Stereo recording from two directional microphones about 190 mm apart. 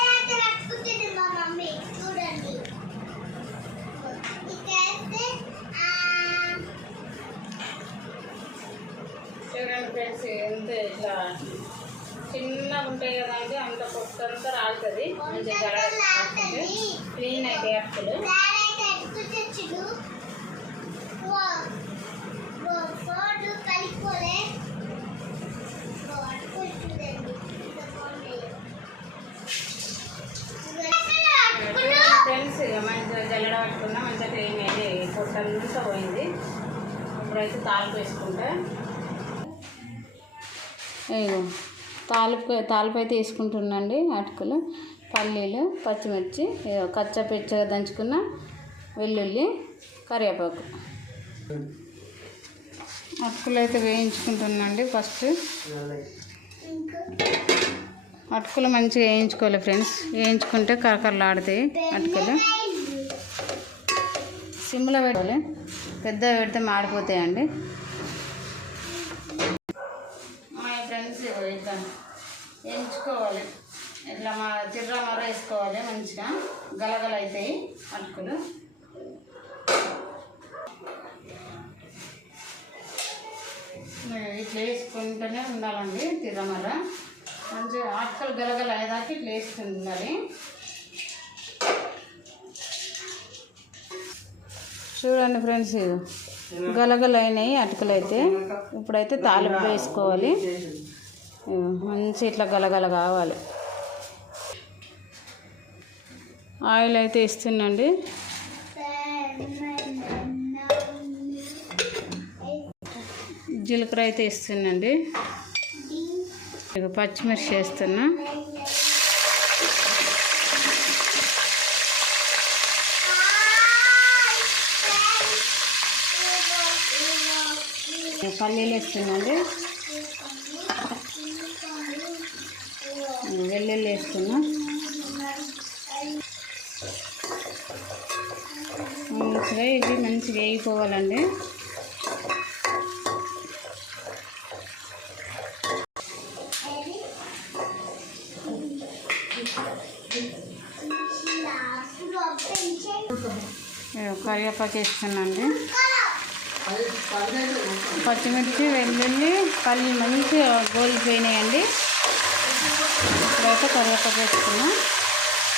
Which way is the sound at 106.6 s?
60° left (ahead or behind).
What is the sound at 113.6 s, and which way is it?
A woman's voice, 60° left (ahead or behind).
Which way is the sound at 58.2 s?
40° left (ahead or behind).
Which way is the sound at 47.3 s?
25° left (ahead or behind).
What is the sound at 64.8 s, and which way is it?
Speech, 25° left (ahead or behind).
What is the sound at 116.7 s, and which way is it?
A woman's voice, 65° left (ahead or behind).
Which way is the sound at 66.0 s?
15° left (ahead or behind).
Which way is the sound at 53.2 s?
50° left (ahead or behind).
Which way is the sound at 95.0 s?
40° left (ahead or behind).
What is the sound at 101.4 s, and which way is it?
Speech, 30° left (ahead or behind).